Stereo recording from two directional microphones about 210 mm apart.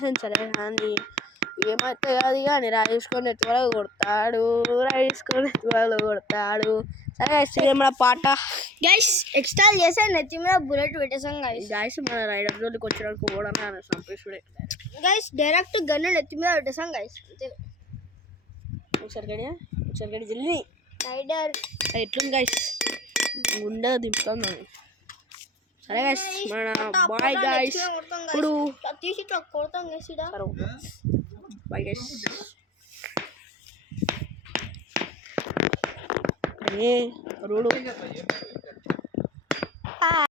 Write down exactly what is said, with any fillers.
సరే అని ఏమైతే అది కానీ రాజేసుకొని ఎత్తుకోవాలి కొడతాడు రాజేసుకొని ఎత్తుకోవాలి కొడతాడు. సరే మన పాట గైస్ ఎక్స్ట్రాల్ చేసే నెత్తి మీద బుల్లెట్ పెట్టేసాం గైస్. గైస్ మన రైడర్ జోలికి వచ్చడానికి పోవడమే అని సంపేషుడే గైస్. డైరెక్ట్ గన్ను నెత్తి మీద పెట్టేసాం గైస్. అంతే ఒకసారి గడియా ఒకసారి గడి జల్లి రైడర్ ఎట్లుంది గైస్ గుండె దింపుతాం. సరే గైస్ మన బాయ్ గైస్ ఇప్పుడు తీసి కొడతాం గైస్. Bye guys. ఏ రోడు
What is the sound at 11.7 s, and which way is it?
Speech, 10° right (ahead or behind).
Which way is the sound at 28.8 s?
30° left (ahead or behind).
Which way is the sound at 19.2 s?
20° right (ahead or behind).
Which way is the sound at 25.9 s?
10° right (ahead or behind).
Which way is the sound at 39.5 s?
5° left (ahead or behind).